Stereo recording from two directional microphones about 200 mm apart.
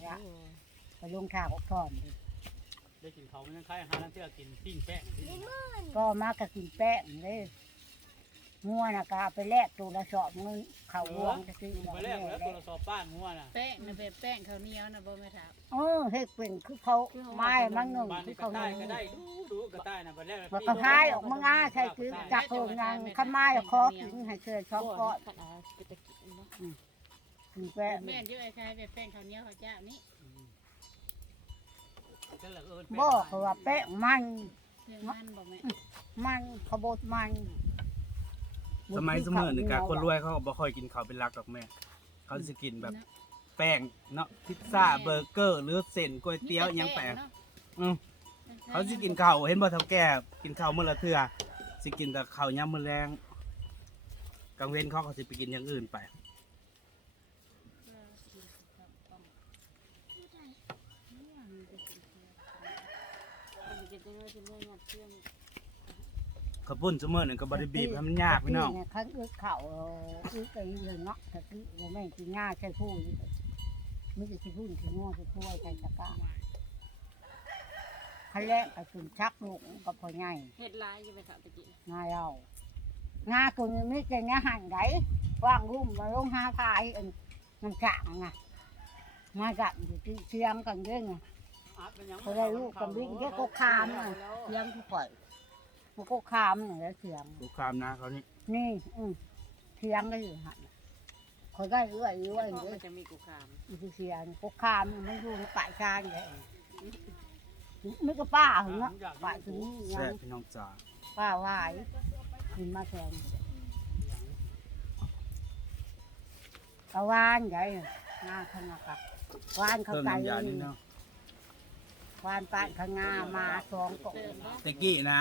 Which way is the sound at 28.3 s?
60° right (ahead or behind).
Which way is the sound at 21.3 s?
10° right (ahead or behind).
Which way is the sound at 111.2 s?
15° right (ahead or behind).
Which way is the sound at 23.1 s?
10° right (ahead or behind).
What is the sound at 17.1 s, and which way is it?
Speech, 25° right (ahead or behind).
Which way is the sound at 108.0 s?
10° right (ahead or behind).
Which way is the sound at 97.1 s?
10° left (ahead or behind).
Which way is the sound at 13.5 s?
60° right (ahead or behind).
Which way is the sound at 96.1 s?
10° right (ahead or behind).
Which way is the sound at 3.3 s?
5° right (ahead or behind).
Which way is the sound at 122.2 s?
15° right (ahead or behind).